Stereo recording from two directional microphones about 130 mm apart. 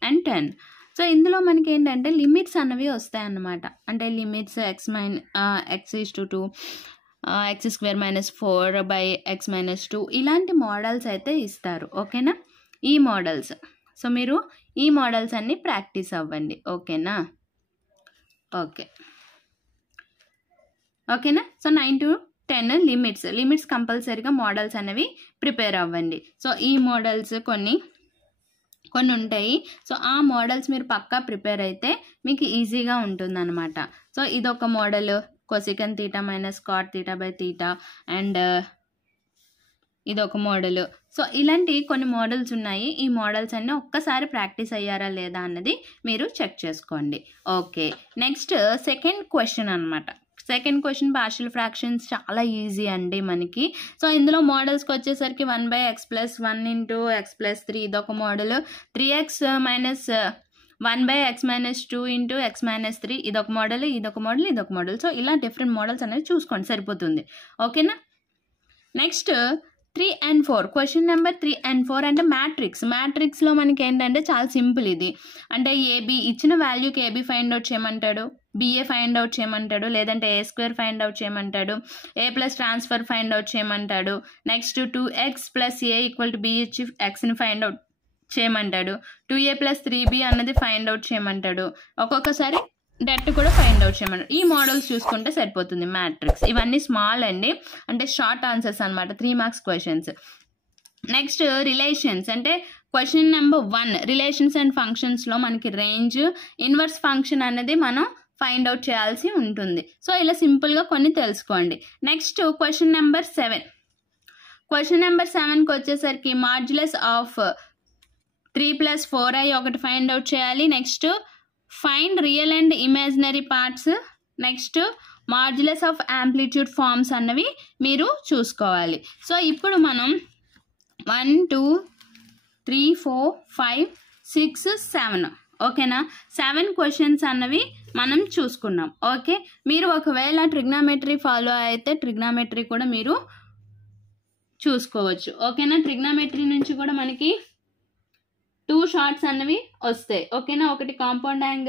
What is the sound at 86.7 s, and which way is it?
A woman's voice, 15° left (ahead or behind).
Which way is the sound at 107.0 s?
10° left (ahead or behind).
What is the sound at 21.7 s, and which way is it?
Speech, 20° left (ahead or behind).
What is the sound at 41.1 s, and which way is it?
A woman's voice, 20° left (ahead or behind).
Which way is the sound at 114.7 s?
15° left (ahead or behind).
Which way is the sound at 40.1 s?
50° left (ahead or behind).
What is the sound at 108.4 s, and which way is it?
A woman's voice, 20° left (ahead or behind).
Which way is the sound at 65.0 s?
25° left (ahead or behind).